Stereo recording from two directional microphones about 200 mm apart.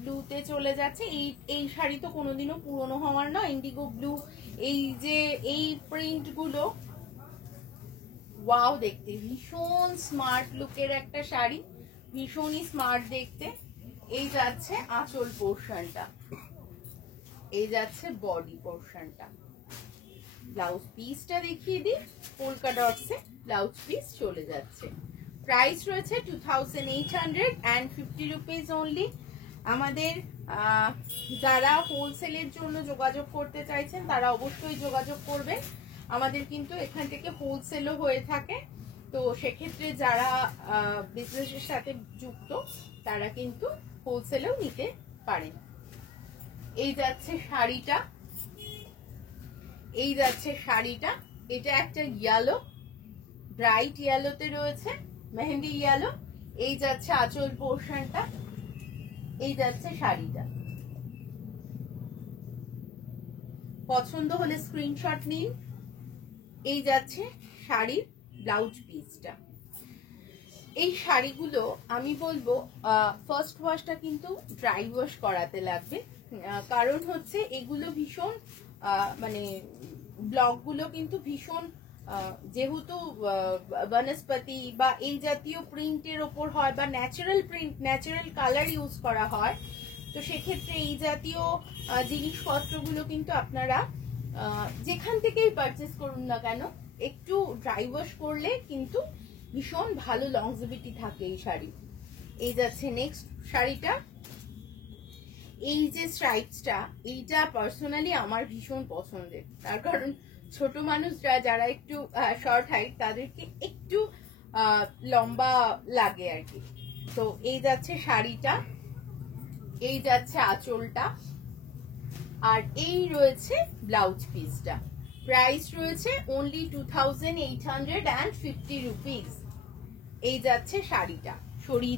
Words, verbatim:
ব্লুতে চলে যাচ্ছে। এই এই শাড়ি তো কোনোদিনও পুরনো হওয়ার না, ইন্ডিগো ব্লু। এই যে এই প্রিন্ট গুলো ওয়াও দেখতে, ভীষণ স্মার্ট লুকের একটা শাড়ি, ভীষণই স্মার্ট দেখতে। এই যাচ্ছে আঁচল পোর্শনটা, এই যাচ্ছে বডি পোর্শনটা। ব্লাউজ পিসটা দেখিয়ে দিই, পোলকা ডটসে ব্লাউজ পিস চলে যাচ্ছে। প্রাইস রয়েছে two thousand eight hundred and fifty rupees only. আমাদের যারা হোলসেলের জন্য যোগাযোগ করতে চাইছেন তারা অবশ্যই যোগাযোগ করবেন। আমাদের কিন্তু এখান থেকে হোলসেলও হয়ে থাকে, তো সেক্ষেত্রে যারা বিজনেসের সাথে যুক্ত তারা কিন্তু হোলসেলেও নিতে পারেন। এই যাচ্ছে শাড়িটা, এই যাচ্ছে শাড়িটা। এটা একটা ইয়েলো, ব্রাইট ইয়েলোতে রয়েছে, মেহেন্দি ইয়েলো। এই যাচ্ছে আঁচল পোর্শনটা, এই যাচ্ছে শাড়িটা। পছন্দ হলে স্ক্রিনশট নিন। এই যাচ্ছে শাড়ির ব্লাউজ পিসটা। এই শাড়িগুলো আমি বলবো ফার্স্ট ওয়াশটা কিন্তু ড্রাই ওয়াশ করাতে লাগবে, কারণ হচ্ছে এগুলো ভীষণ মানে ব্লকগুলো কিন্তু ভীষণ, যেহেতু বনস্পতি বা এই জাতীয় প্রিন্টের ওপর হয় বা natural print, natural colour use করা হয়, তো সেক্ষেত্রে এই জাতীয় জিনিসপত্রগুলো কিন্তু আপনারা যেখান থেকেই পারচেস করুন না কেন একটু ড্রাই ওয়াশ করলে কিন্তু ভীষণ ভালো লংজিভিটি থাকে এই শাড়ি। এই যাচ্ছে নেক্সট শাড়িটা। এই যে স্ট্রাইপসটা, এইটা পার্সোনালি আমার ভীষণ পছন্দের, তার কারণ ছোট মানুষরা যারা একটু শর্ট হাইট তাদেরকে একটু লম্বা লাগে আর কি। তো এই যাচ্ছে শাড়িটা, এই যাচ্ছে আঁচলটা, আর এই রয়েছে ব্লাউজ পিসটা। প্রাইস রয়েছে only two thousand eight hundred and fifty rupees. এই যাচ্ছে শাড়িটা, সরিয়ে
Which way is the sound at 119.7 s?
20° left (ahead or behind).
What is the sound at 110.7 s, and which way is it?
A woman's voice, 20° left (ahead or behind).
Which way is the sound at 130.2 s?
20° left (ahead or behind).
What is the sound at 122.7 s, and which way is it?
A woman's voice, 20° left (ahead or behind).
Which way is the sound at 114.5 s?
20° left (ahead or behind).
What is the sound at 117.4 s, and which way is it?
Speech, 15° left (ahead or behind).